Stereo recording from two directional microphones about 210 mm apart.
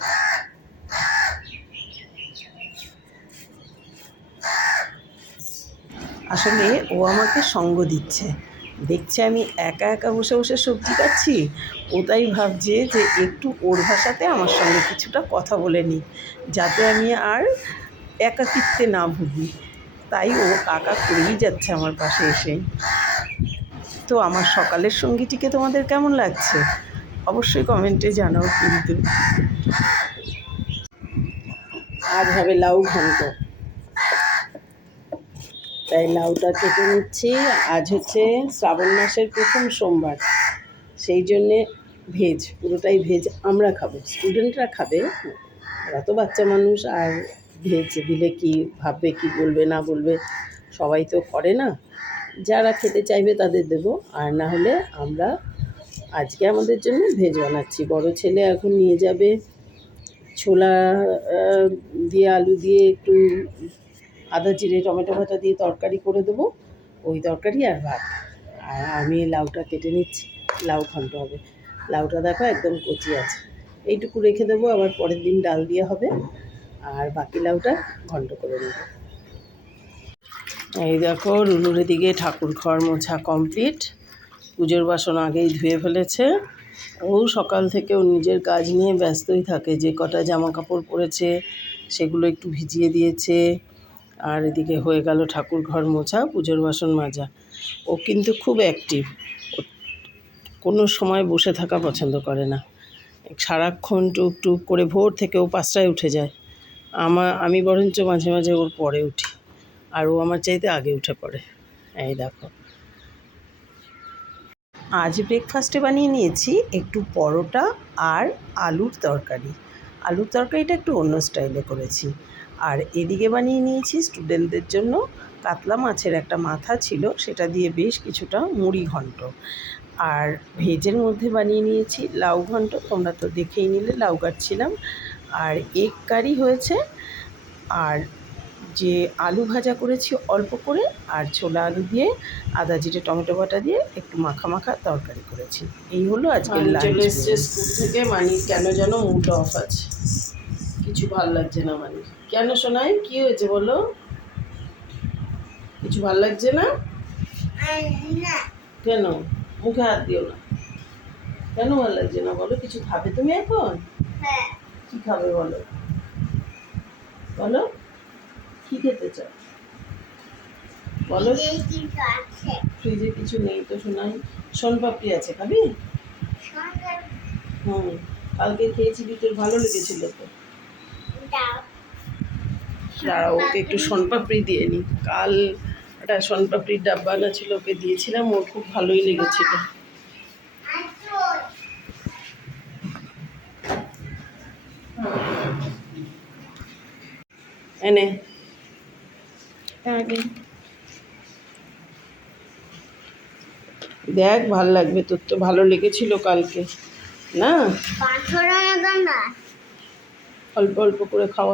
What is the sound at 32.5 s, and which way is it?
Speech, centre (ahead or behind).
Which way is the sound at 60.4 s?
5° right (ahead or behind).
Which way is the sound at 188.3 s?
Centre (ahead or behind).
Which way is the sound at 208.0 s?
15° right (ahead or behind).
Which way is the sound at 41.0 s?
5° right (ahead or behind).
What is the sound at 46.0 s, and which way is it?
Speech, 5° right (ahead or behind).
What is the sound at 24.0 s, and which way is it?
Speech, 5° right (ahead or behind).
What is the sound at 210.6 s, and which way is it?
Speech, 5° left (ahead or behind).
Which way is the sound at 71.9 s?
Centre (ahead or behind).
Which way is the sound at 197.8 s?
Centre (ahead or behind).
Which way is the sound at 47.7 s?
5° right (ahead or behind).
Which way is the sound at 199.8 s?
35° right (ahead or behind).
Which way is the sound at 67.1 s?
5° right (ahead or behind).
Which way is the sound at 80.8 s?
10° left (ahead or behind).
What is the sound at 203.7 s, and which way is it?
Speech, 10° right (ahead or behind).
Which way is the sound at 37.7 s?
5° right (ahead or behind).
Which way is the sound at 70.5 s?
Centre (ahead or behind).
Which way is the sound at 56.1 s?
5° right (ahead or behind).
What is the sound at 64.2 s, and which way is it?
Speech, 5° right (ahead or behind).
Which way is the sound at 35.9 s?
5° right (ahead or behind).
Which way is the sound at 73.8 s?
Centre (ahead or behind).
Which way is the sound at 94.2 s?
Centre (ahead or behind).